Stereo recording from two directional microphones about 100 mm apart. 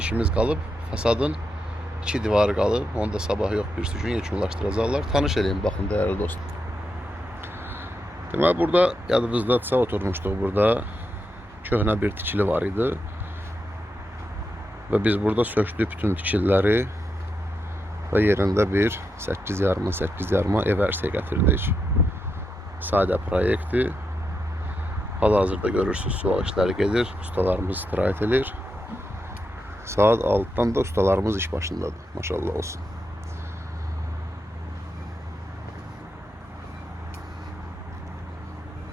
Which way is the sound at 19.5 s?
25° right (ahead or behind).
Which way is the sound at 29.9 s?
25° right (ahead or behind).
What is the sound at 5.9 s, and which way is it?
Speech, 15° left (ahead or behind).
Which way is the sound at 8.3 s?
20° right (ahead or behind).